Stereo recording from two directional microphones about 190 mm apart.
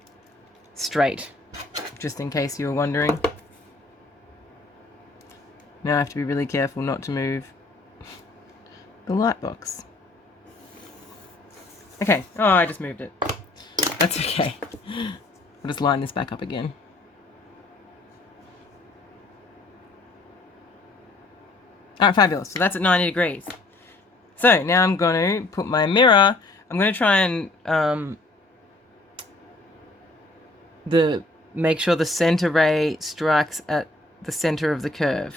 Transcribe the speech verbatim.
straight, just in case you were wondering. Now I have to be really careful not to move the light box. Okay, oh, I just moved it. That's okay. I'll just line this back up again. Alright, fabulous. So that's at ninety degrees. So now I'm going to put my mirror, I'm going to try and um, the make sure the center ray strikes at the center of the curve.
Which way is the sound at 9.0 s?
20° left (ahead or behind).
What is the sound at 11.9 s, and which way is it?
Speech, 15° left (ahead or behind).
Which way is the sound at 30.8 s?
25° right (ahead or behind).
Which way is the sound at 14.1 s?
35° left (ahead or behind).